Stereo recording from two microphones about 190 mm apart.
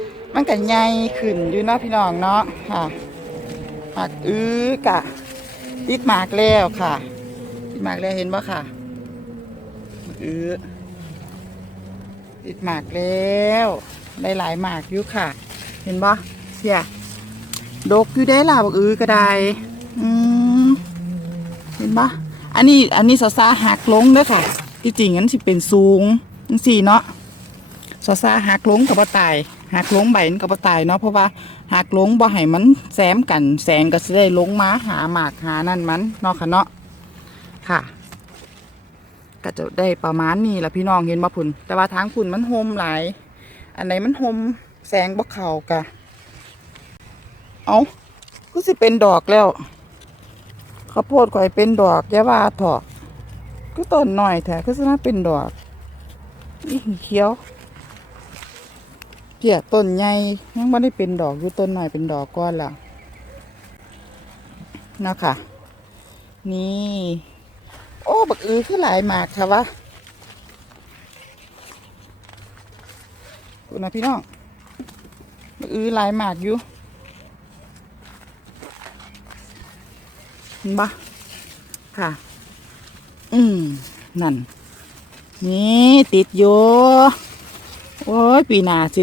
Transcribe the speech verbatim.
มันก็ใหญ่ขึ้นอยู่เนาะพี่น้องเนาะค่ะหมากอื้อกะติดหมากแล้วค่ะติดหมากแล้วเห็นบ่ค่ะหมากอื้อติดหมากแล้วได้หลายหมากอยู่ค่ะเห็นบ่เสียดกอยู่ได้ล่ะหมากอื้อก็ได้อืมเห็นบ่อันนี้อันนี้ซอซ่าหักลงเด้อค่ะที่จริงงั้นสิเป็นสูงจังซี่เนาะซอซ่าหักลงกับบ่ตายหักลงใบกับบ่ตายเนาะเพราะว่าหักลงบ่ให้มันแซมกันแสงก็จะได้ลงมาหาหมากหานั่นมันเนาะค่ะเนาะค่ะก็จะได้ประมาณนี้แหละพี่น้องเห็นบ่พุ่นแต่ว่าทางพุ่นมันโฮมหลายอันไหนมันโฮมแสงบ่เข้ากะเอาก็สิเป็นดอกแล้วข้าวโพดข่อยเป็นดอกยาว่าถอกก็ต้นหน่อยแท้ก็จะมาเป็นดอกอีเขียวเกี่ยต้นใหญ่ยังไม่ได้เป็นดอกอยู่ต้นหน่อยเป็นดอกก้อนละนะค่ะนี่โอ้บักอื้อคือหลายหมากค่ะวะดูนะพี่น้องบักอื้อหลายหมากอยู่เห็นปะค่ะอืมนั่นนี่ติดอยู่โอ้ยปีหน้าสิ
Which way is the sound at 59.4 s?
25° left (ahead or behind).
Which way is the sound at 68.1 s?
20° left (ahead or behind).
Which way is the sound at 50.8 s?
10° left (ahead or behind).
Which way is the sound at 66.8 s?
30° left (ahead or behind).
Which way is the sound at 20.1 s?
20° left (ahead or behind).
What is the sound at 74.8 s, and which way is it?
Horse, 55° left (ahead or behind).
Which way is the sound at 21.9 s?
20° left (ahead or behind).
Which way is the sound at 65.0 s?
15° left (ahead or behind).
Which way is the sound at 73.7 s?
15° left (ahead or behind).